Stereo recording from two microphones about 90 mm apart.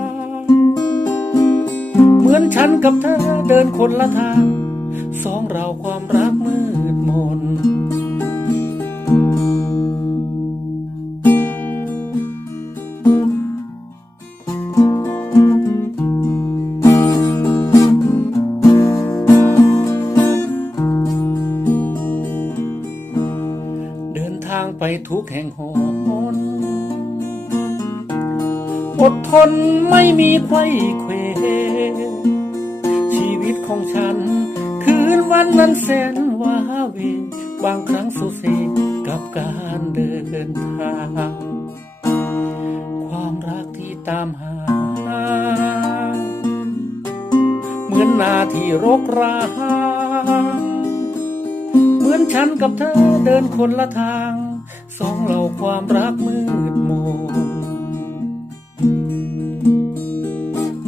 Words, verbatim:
เหมือนฉันกับเธอเดินคนละทางสองเราความรักมืดมนเดินทางไปทุกแห่งหนอดทนไม่มีไขว้เขวชีวิตของฉันคืนวันนั้นแสนว้าเหวบางครั้งสุเสกับการเดินทางความรักที่ตามหาเหมือนนาที่รกร้างเหมือนฉันกับเธอเดินคนละทางสองเราความรักมืดมน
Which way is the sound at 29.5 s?
25° right (ahead or behind).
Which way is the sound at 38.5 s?
30° left (ahead or behind).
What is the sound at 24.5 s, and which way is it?
Music, 25° right (ahead or behind).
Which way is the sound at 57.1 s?
25° left (ahead or behind).